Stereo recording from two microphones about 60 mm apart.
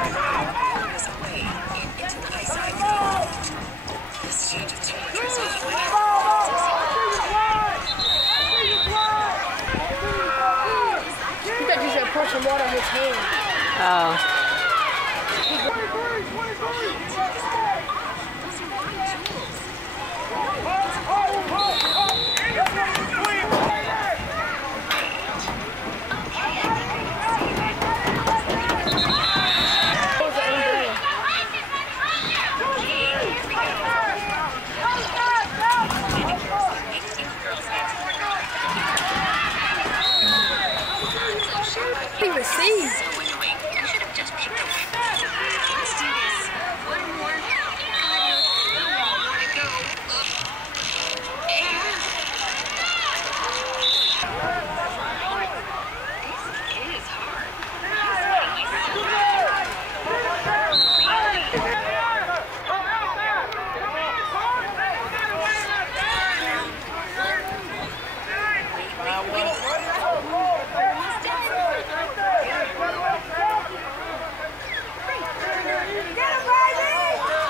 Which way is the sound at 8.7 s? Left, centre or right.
Centre.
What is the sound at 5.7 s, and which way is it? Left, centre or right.
Run, right.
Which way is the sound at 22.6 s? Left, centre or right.
Centre.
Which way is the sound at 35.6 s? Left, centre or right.
Left.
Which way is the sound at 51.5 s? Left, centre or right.
Right.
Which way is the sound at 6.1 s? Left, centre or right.
Centre.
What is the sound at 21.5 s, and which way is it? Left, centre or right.
Basketball bounce, centre.